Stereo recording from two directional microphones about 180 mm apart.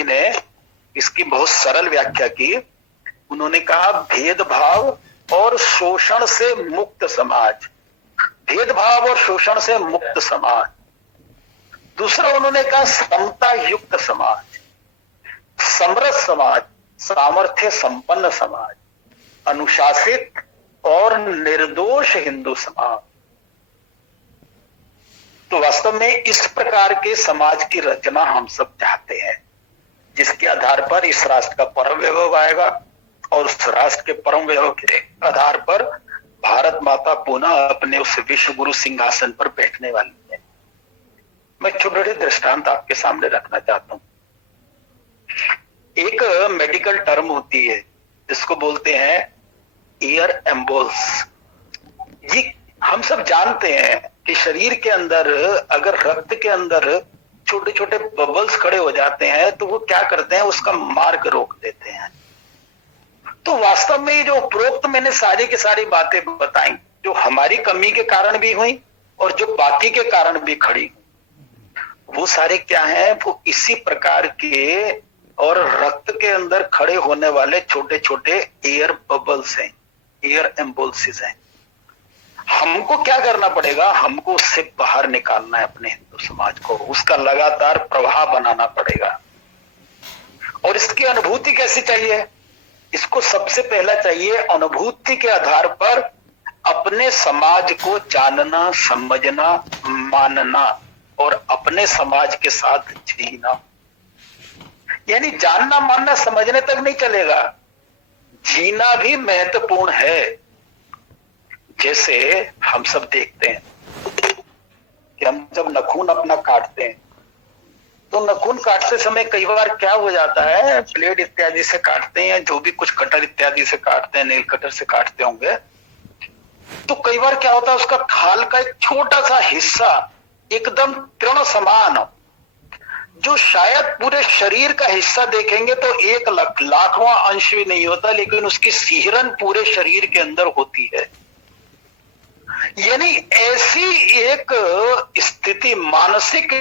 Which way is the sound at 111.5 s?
30° left (ahead or behind).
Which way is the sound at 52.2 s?
30° left (ahead or behind).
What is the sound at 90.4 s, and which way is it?
Speech, 30° left (ahead or behind).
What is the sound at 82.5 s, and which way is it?
Speech, 30° left (ahead or behind).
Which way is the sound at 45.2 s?
30° left (ahead or behind).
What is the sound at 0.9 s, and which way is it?
A man's voice, 30° left (ahead or behind).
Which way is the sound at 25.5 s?
30° left (ahead or behind).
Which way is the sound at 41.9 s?
30° left (ahead or behind).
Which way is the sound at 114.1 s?
30° left (ahead or behind).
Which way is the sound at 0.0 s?
30° left (ahead or behind).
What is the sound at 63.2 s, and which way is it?
Speech, 30° left (ahead or behind).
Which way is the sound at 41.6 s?
30° left (ahead or behind).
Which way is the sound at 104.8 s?
30° left (ahead or behind).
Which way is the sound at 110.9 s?
35° left (ahead or behind).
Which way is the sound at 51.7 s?
30° left (ahead or behind).